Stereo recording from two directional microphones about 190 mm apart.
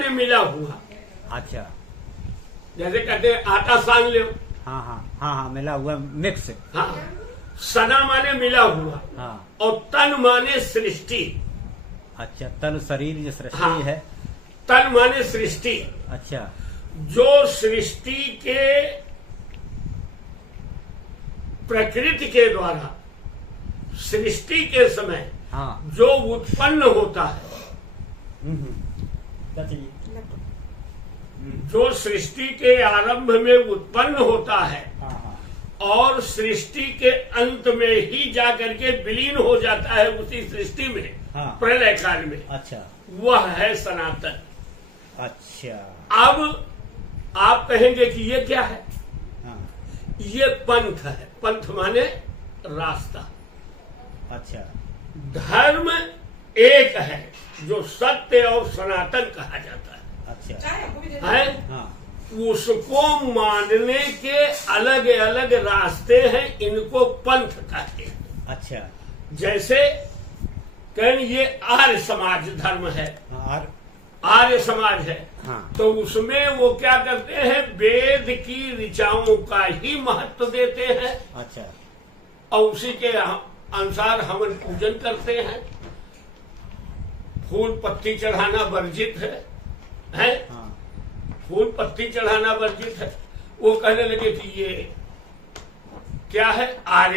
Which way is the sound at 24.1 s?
Centre (ahead or behind).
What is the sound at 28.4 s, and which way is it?
Speech, 20° right (ahead or behind).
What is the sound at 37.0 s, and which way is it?
A man's voice, centre (ahead or behind).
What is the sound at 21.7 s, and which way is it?
A man's voice, centre (ahead or behind).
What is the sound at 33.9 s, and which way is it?
A man's voice, centre (ahead or behind).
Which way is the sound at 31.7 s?
Centre (ahead or behind).